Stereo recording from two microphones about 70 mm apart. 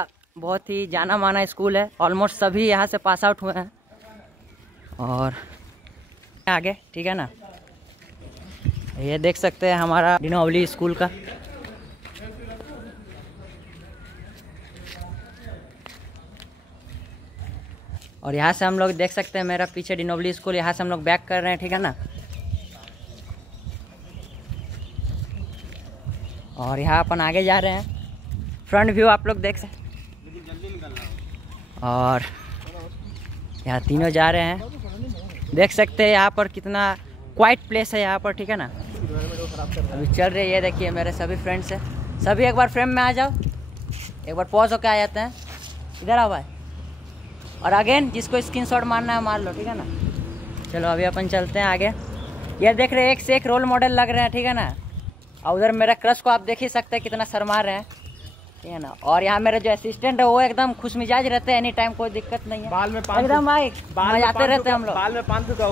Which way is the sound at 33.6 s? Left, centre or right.
Centre.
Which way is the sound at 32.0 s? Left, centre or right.
Centre.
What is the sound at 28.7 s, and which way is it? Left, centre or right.
Speech, centre.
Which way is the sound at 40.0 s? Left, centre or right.
Centre.